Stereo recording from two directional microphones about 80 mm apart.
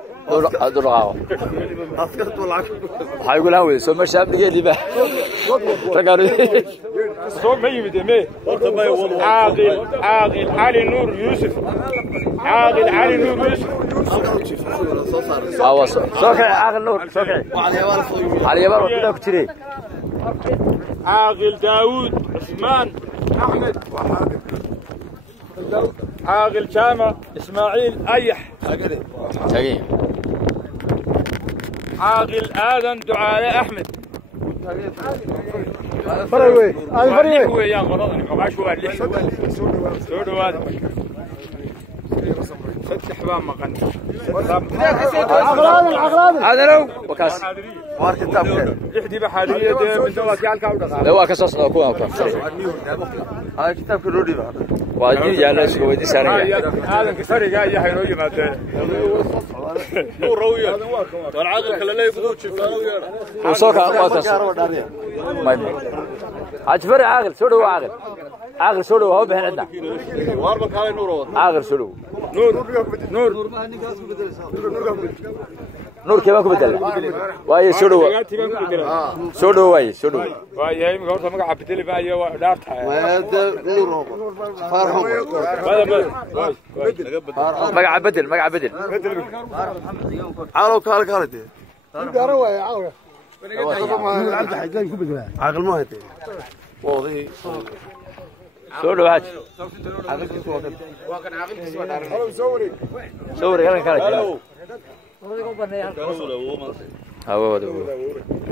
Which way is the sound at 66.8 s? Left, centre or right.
Right.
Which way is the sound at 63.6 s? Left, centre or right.
Right.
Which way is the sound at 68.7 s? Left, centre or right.
Right.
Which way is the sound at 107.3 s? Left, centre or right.
Right.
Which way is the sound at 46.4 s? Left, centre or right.
Right.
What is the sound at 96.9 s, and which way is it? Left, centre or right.
Speech, right.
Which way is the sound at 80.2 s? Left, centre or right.
Centre.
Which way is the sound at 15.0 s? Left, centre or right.
Right.